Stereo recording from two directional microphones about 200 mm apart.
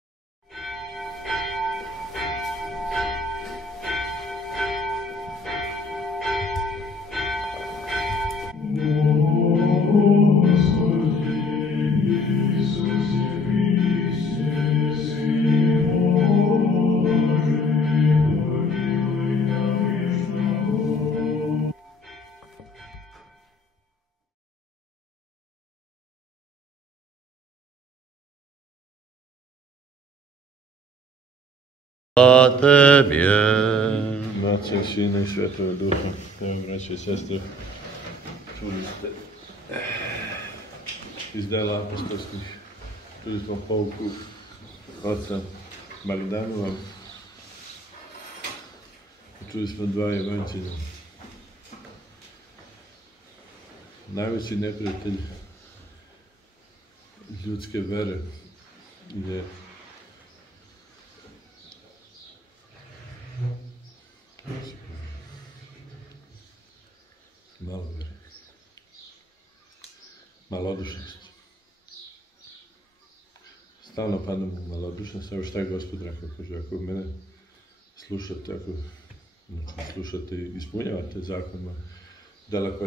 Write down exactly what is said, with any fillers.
Tebie. Matce, Syna i Świętego Ducha, bracia i siostry, i z dela apostolskich, którzy są połków ojca Magdanu, a czuliśmy dwa Ewangelii. Najveći neprijatelj ljudske vere je malo vere, malodušnost. Stalno padamo u malodušnost, evo šta je Gospod rekao, kaže, ako mene slušate, ako slušate i ispunjavate zakon, daleko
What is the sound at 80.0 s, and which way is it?
Speech, 20° left (ahead or behind).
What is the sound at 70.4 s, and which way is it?
A man's voice, 20° left (ahead or behind).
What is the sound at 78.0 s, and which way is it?
A man's voice, 20° left (ahead or behind).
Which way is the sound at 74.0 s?
15° left (ahead or behind).